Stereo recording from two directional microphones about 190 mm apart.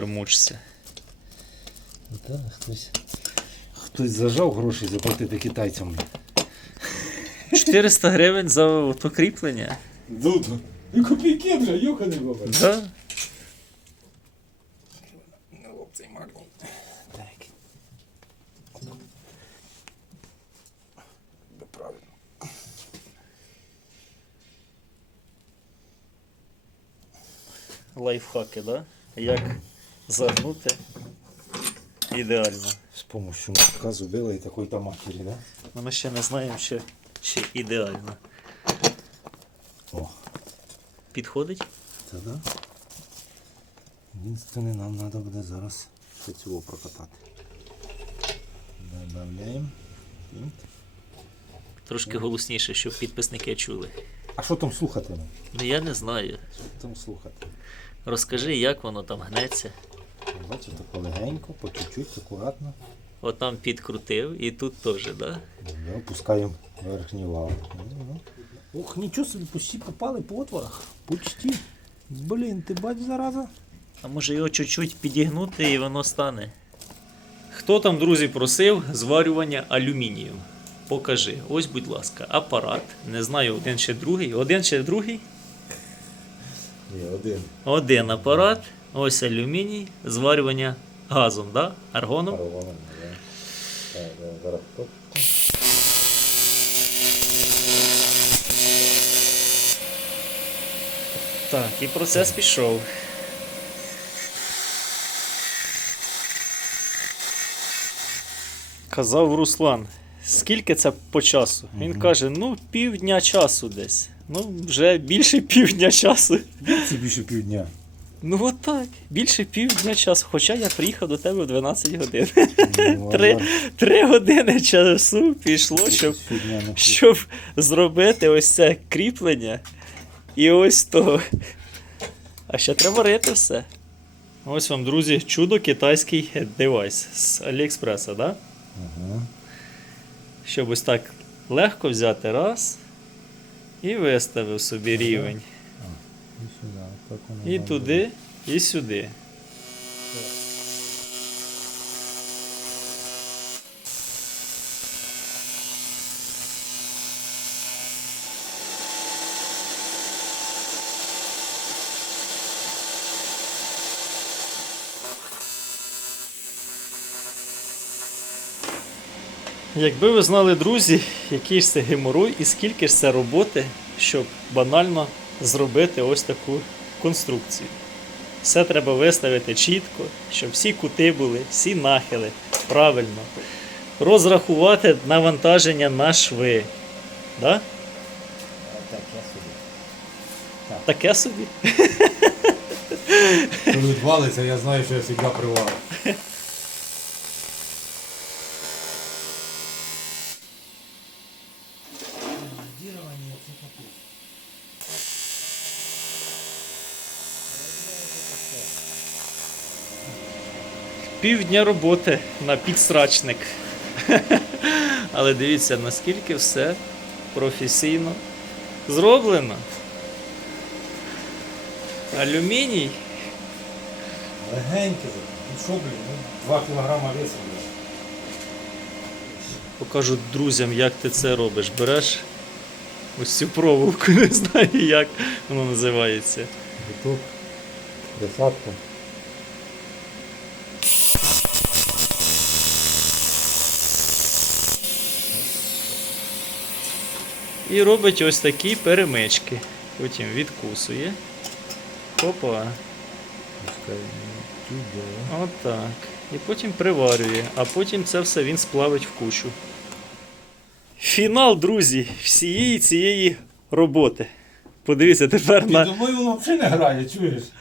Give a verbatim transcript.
примучся. Так, хтось, хтось зажав гроші заплатити китайцям. чотириста гривень за то кріплення. Тут, і копійки вже, юханий баба. Да. Цей магній. Так. Правильно. Лайфхаки, да? Як загнути ідеально. З помощью мотка зубила і такої та матері, да? Но ми ще не знаємо, чи, чи ідеально. О. Підходить? Та да. Єдине, нам треба буде зараз цього прокатати. Добавляємо. Трошки голосніше, щоб підписники чули. А що там слухати? Ну я не знаю. Що там слухати? Розкажи, як воно там гнеться. Бачите, так легенько, по чуть-чуть, акуратно. От там підкрутив і тут теж, так? Да? Да, опускаємо верхній вал. Ох, нічого собі, почти попали по отворах. Почти. Блін, ти бач, зараза. А може його чуть-чуть підігнути і воно стане. Хто там, друзі, просив зварювання алюмінієм? Покажи. Ось, будь ласка, апарат. Не знаю, один чи другий. Один чи другий? Ні, один. Один апарат. Ось алюміній. Зварювання газом, да? Аргоном? Аргоном, да. Так, зараз точку. Так, і процес пішов. Казав Руслан, скільки це по часу? Угу. Він каже, ну півдня часу десь. Ну вже більше півдня часу. Це більше півдня? Ну от так, більше півдня часу. Хоча я приїхав до тебе в дванадцять годин. Ну, три, три години часу пішло, щоб, щоб зробити ось це кріплення. І ось то. А ще треба рити все. Ось вам, друзі, чудо китайський девайс з Аліекспреса, да? Ага. Щоб ось так легко взяти раз і виставив собі ага. рівень. А, і сюди, так воно і туди, буде. І сюди. Якби ви знали, друзі, який ж це геморой і скільки ж це роботи, щоб банально зробити ось таку конструкцію. Все треба виставити чітко, щоб всі кути були, всі нахили правильно. Розрахувати навантаження на шви. Да? Таке собі. Так. Таке собі? Коли валиться, я знаю, що я завжди привалив. Півдня роботи на підсрачник. Але дивіться, наскільки все професійно зроблено. Алюміній. Легенький. Ну що, блін, два кілограма весу. Покажу друзям, як ти це робиш. Береш ось цю проволоку, не знаю, як воно називається. Тут десятка. І робить ось такі перемички. Потім відкусує. Опа. Отак. І потім приварює. А потім це все він сплавить в кучу. Фінал, друзі, всієї цієї роботи. Подивіться тепер на... Думаю, воно взагалі не грає, чуєш?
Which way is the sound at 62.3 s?
10° right (ahead or behind).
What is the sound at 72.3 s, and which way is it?
Speech, centre (ahead or behind).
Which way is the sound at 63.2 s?
Centre (ahead or behind).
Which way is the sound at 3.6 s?
30° left (ahead or behind).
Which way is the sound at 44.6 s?
5° left (ahead or behind).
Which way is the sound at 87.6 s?
Centre (ahead or behind).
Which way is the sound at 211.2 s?
5° left (ahead or behind).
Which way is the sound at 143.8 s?
Centre (ahead or behind).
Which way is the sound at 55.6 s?
5° left (ahead or behind).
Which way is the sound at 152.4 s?
10° left (ahead or behind).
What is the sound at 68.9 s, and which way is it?
Speech, 10° right (ahead or behind).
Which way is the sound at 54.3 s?
10° right (ahead or behind).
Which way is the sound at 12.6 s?
5° left (ahead or behind).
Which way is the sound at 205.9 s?
35° left (ahead or behind).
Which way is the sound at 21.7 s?
5° left (ahead or behind).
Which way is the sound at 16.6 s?
30° left (ahead or behind).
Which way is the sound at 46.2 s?
15° left (ahead or behind).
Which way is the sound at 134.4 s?
Centre (ahead or behind).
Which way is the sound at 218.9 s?
Centre (ahead or behind).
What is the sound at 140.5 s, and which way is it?
Speech, centre (ahead or behind).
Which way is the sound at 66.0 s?
15° right (ahead or behind).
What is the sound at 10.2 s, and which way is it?
Speech, 5° right (ahead or behind).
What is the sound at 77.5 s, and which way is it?
Speech, centre (ahead or behind).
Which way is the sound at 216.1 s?
Centre (ahead or behind).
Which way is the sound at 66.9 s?
25° right (ahead or behind).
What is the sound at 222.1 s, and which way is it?
Speech, 5° right (ahead or behind).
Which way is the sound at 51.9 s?
5° left (ahead or behind).